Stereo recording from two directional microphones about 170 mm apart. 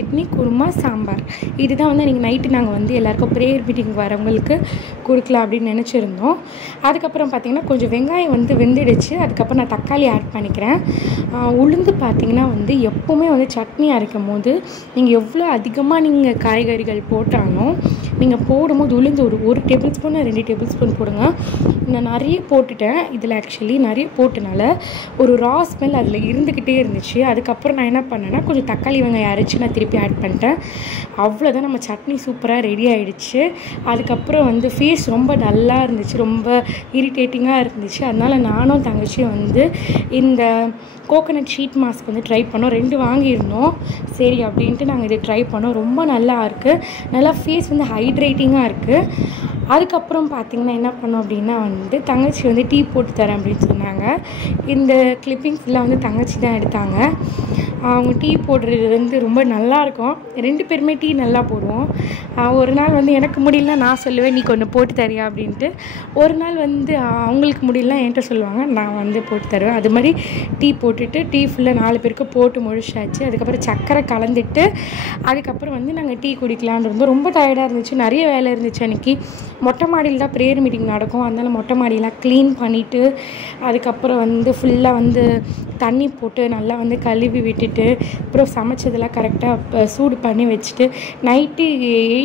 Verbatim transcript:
சட்னி குருமா சாம்பார். இதுதான் வந்து இன்றைக்கி நைட்டு நாங்கள் வந்து எல்லாேருக்கும் ப்ரேயர் மீட்டிங் வரவங்களுக்கு கொடுக்கலாம் அப்படின்னு நினச்சிருந்தோம். அதுக்கப்புறம் பார்த்திங்கன்னா கொஞ்சம் வெங்காயம் வந்து வெந்துடுச்சு. அதுக்கப்புறம் நான் தக்காளி ஆட் பண்ணிக்கிறேன். உளுந்து பார்த்திங்கன்னா வந்து எப்போவுமே வந்து சட்னி அரைக்கும் போது நீங்கள் எவ்வளோ அதிகமாக நீங்கள் காய்கறிகள் போட்டாலும் நீங்கள் போடும்போது உளுந்து ஒரு ஒரு டேபிள் ஸ்பூன் ரெண்டு டேபிள் ஸ்பூன் போடுங்க. நான் நிறைய போட்டுட்டேன். இதில் ஆக்சுவலி நிறைய போட்டனால ஒரு ரா ஸ்மெல் அதில் இருந்துக்கிட்டே இருந்துச்சு. அதுக்கப்புறம் நான் என்ன பண்ணேன்னா கொஞ்சம் தக்காளி வெங்காயம் அரைச்சி நான் திருப்பி ஆட் பண்ணிட்டேன். அவ்வளோதான், நம்ம சட்னி சூப்பராக ரெடி ஆகிடுச்சு. அதுக்கப்புறம் வந்து ஃபேஸ் ரொம்ப டல்லாக இருந்துச்சு, ரொம்ப இரிட்டேட்டிங்காக இருந்துச்சு. அதனால் நானும் தங்கச்சியும் வந்து இந்த கோகோனட் ஷீட் மாஸ்க் வந்து ட்ரை பண்ணோம். ரெண்டு வாங்கியிருந்தோம். சரி அப்படின்ட்டு நாங்கள் இதை ட்ரை பண்ணோம். ரொம்ப நல்லா இருக்குது, நல்லா ஃபேஸ் வந்து ஹைட்ரேட்டிங்காக இருக்குது. அதுக்கப்புறம் பார்த்திங்கன்னா என்ன பண்ணோம் அப்படின்னா வந்து தங்கச்சி வந்து டீ போட்டு தரேன் அப்படின்னு சொன்னாங்க. இந்த கிளிப்பிங்ஸ் எல்லாம் வந்து தங்கச்சி தான் எடுத்தாங்க. அவங்க டீ போடுறது வந்து ரொம்ப நல்லாயிருக்கும். ரெண்டு பேருமே டீ நல்லா போடுவோம். ஒரு நாள் வந்து எனக்கு முடியலனா நான் சொல்லுவேன் நீ கொஞ்சம் போட்டு தரியா அப்படின்ட்டு. ஒரு நாள் வந்து அவங்களுக்கு முடியலனா என்கிட்ட சொல்லுவாங்க, நான் வந்து போட்டு தருவேன். அது மாதிரி டீ போட்டுட்டு டீ ஃபுல்லாக நாலு பேருக்கு போட்டு முடிச்சாச்சு. அதுக்கப்புறம் சக்கரை கலந்துட்டு அதுக்கப்புறம் வந்து நாங்கள் டீ குடிக்கலான்னு இருந்தோம். ரொம்ப டயர்டாக இருந்துச்சு, நிறைய வேலை இருந்துச்சு. அன்றைக்கி மொட்டை மாடியில் தான் ப்ரேயர் மீட்டிங் நடக்கும். அதனால் மொட்டை மாடியெலாம் க்ளீன் பண்ணிவிட்டு அதுக்கப்புறம் வந்து ஃபுல்லாக வந்து தண்ணி போட்டு நல்லா வந்து கழுவி விட்டுட்டு அப்புறம் சமைச்சதெல்லாம் கரெக்டாக சூடு பண்ணி வச்சுட்டு நைட்டு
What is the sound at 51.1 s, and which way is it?
A woman's voice, 30° left (ahead or behind).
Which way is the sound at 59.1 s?
50° left (ahead or behind).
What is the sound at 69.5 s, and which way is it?
A woman's voice, 50° left (ahead or behind).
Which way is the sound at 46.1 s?
30° left (ahead or behind).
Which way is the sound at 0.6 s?
45° left (ahead or behind).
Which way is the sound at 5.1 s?
30° left (ahead or behind).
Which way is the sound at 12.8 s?
25° left (ahead or behind).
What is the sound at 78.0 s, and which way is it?
A woman's voice, 40° left (ahead or behind).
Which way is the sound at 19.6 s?
35° left (ahead or behind).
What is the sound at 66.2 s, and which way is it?
A woman's voice, 45° left (ahead or behind).